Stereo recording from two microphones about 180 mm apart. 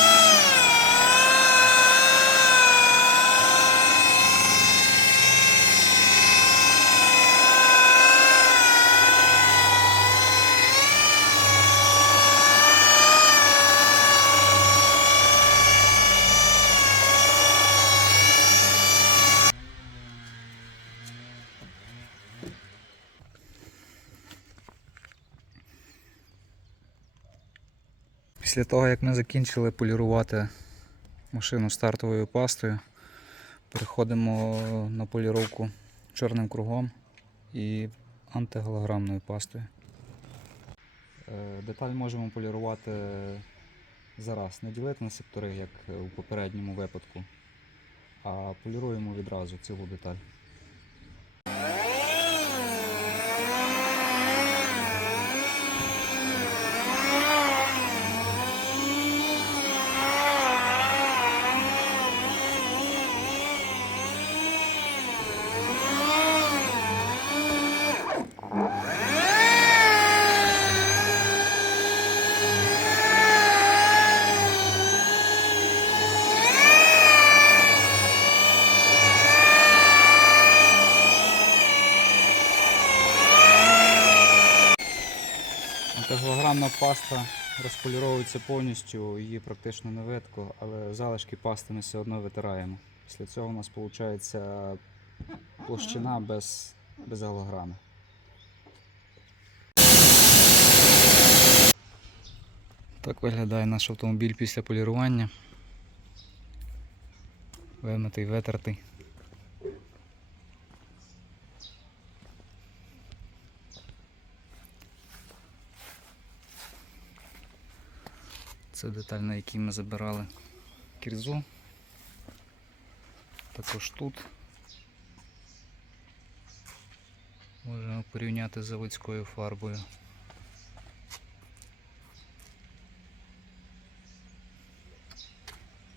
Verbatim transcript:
Після того, як ми закінчили полірувати машину стартовою пастою, переходимо на поліровку чорним кругом і антиголограмною пастою. Деталь можемо полірувати зараз, не ділити на сектори, як у попередньому випадку, а поліруємо відразу цілу деталь. Антиголограмна паста розполіровується повністю, її практично не видко, але залишки пасти ми все одно витираємо. Після цього у нас виходить площина без, без голограми. Так виглядає наш автомобіль після полірування. Вимитий, витертий. Це деталь, на якій ми забирали кірзу. Також тут можемо порівняти з заводською фарбою.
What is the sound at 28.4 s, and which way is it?
Speech, 10° left (ahead or behind).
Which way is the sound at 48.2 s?
45° left (ahead or behind).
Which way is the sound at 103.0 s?
5° right (ahead or behind).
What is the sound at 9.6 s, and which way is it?
Dental drill, 20° left (ahead or behind).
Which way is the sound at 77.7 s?
25° left (ahead or behind).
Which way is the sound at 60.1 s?
Centre (ahead or behind).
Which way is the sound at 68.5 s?
10° left (ahead or behind).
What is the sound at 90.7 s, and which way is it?
Speech, 40° left (ahead or behind).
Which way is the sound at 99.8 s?
30° left (ahead or behind).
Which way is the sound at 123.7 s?
5° left (ahead or behind).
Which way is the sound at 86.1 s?
45° left (ahead or behind).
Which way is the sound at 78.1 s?
30° left (ahead or behind).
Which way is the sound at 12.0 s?
25° left (ahead or behind).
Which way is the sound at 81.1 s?
35° left (ahead or behind).